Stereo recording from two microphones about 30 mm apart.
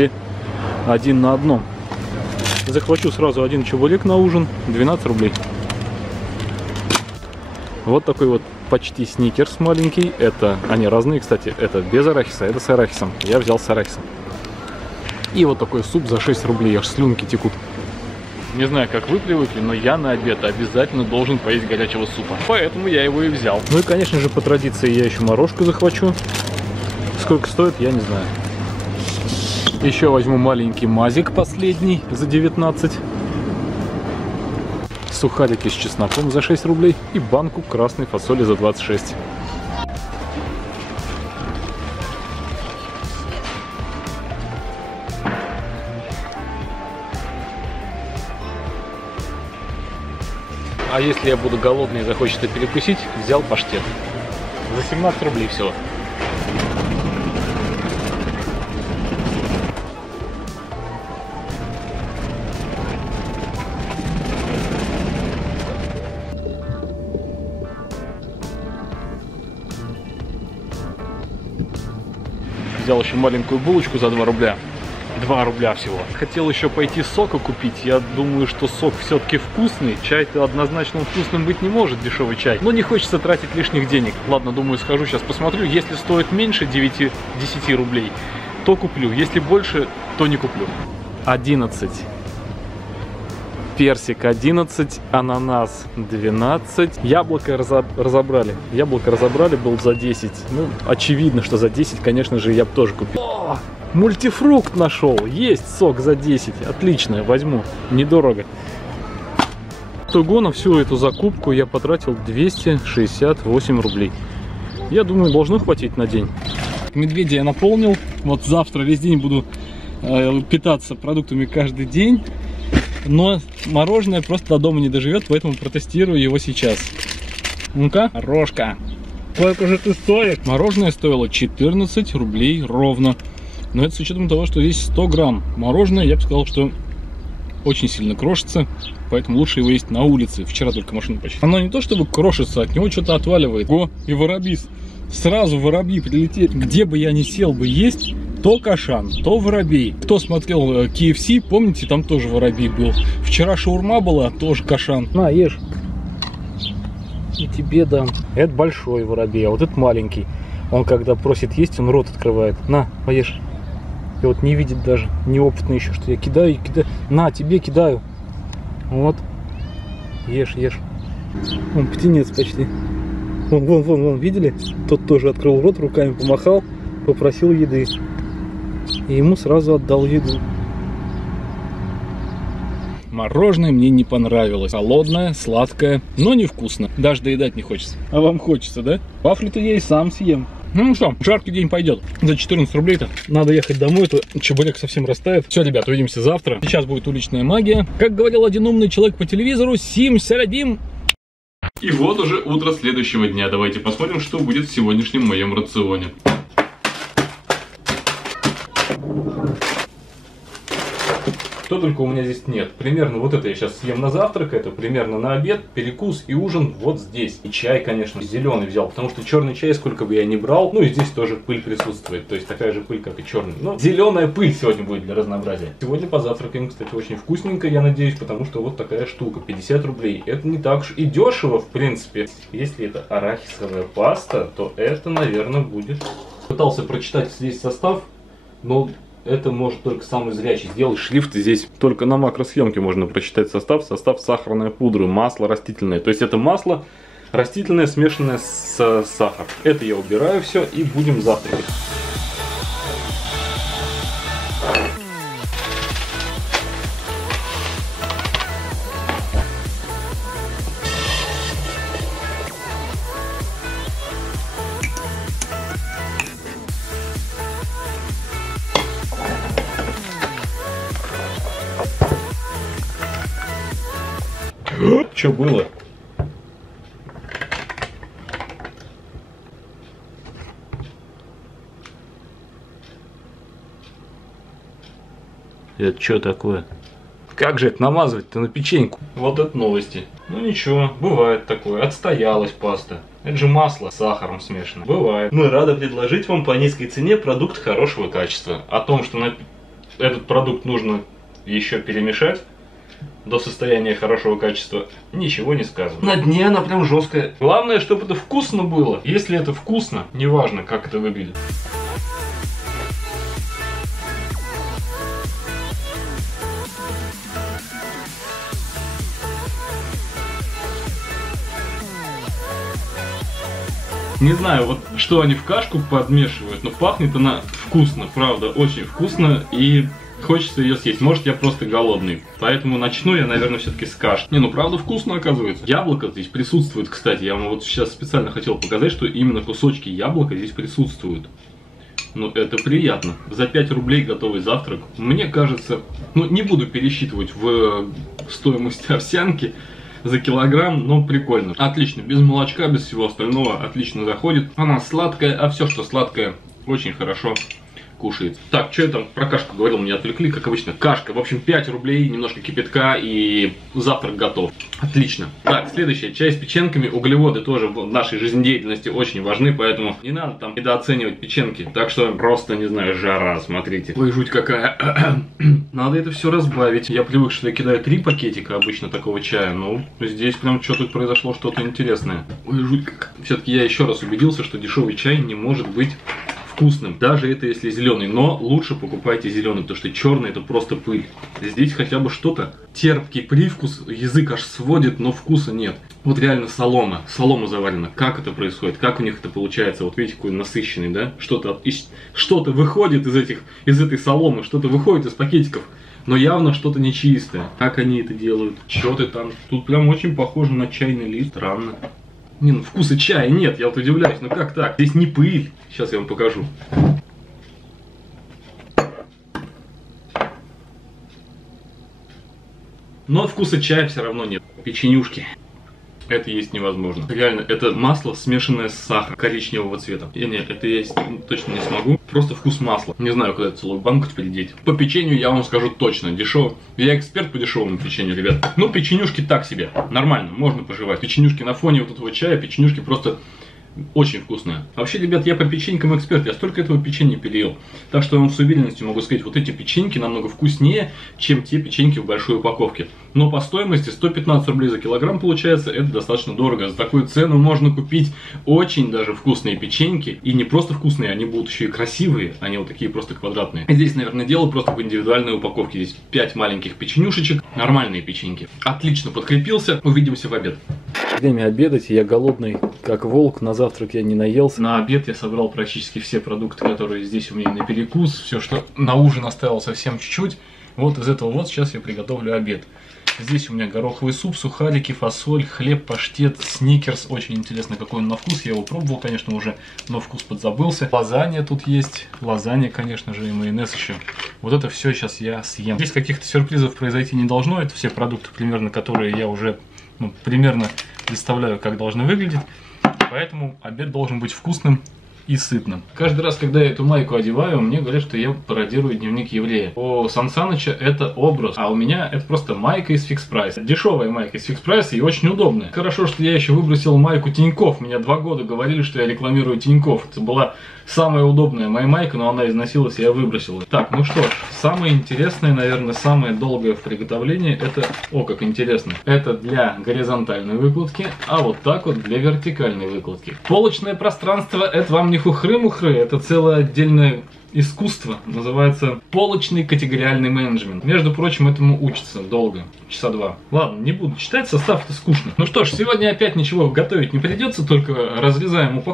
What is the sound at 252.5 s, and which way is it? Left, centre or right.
Music, centre.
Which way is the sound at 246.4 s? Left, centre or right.
Centre.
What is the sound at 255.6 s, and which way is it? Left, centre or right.
Music, centre.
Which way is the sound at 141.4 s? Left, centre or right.
Left.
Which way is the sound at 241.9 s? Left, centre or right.
Centre.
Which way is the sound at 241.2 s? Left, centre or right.
Right.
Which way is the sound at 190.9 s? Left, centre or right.
Centre.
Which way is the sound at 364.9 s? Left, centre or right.
Left.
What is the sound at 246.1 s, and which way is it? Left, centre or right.
Speech, right.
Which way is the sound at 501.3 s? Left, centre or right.
Centre.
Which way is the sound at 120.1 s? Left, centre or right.
Left.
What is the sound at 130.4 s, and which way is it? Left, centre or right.
Speech, left.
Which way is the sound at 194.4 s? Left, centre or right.
Centre.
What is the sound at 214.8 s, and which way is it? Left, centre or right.
Speech, centre.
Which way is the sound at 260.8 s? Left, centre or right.
Centre.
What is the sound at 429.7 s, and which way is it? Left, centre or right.
Speech, centre.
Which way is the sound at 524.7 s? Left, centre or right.
Centre.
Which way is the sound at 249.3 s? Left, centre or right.
Centre.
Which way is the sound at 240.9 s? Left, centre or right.
Centre.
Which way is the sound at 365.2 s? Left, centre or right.
Centre.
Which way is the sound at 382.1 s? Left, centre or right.
Centre.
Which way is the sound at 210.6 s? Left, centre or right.
Centre.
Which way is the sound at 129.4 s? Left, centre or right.
Centre.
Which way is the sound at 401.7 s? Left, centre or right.
Left.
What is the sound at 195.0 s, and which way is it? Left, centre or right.
Speech, centre.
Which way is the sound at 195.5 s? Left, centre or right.
Left.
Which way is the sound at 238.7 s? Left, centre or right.
Centre.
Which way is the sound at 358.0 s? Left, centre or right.
Centre.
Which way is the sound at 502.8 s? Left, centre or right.
Centre.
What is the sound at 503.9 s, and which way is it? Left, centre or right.
Speech, centre.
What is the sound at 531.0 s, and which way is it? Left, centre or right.
Speech, centre.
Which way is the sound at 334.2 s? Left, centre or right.
Centre.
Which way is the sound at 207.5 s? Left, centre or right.
Centre.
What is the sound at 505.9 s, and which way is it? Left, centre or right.
A man's voice, centre.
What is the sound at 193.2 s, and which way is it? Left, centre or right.
Speech, centre.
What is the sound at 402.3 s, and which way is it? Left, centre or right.
Speech, centre.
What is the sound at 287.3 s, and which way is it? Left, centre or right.
Speech, centre.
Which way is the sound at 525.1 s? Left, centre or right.
Centre.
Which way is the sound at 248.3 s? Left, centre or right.
Centre.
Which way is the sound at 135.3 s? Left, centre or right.
Centre.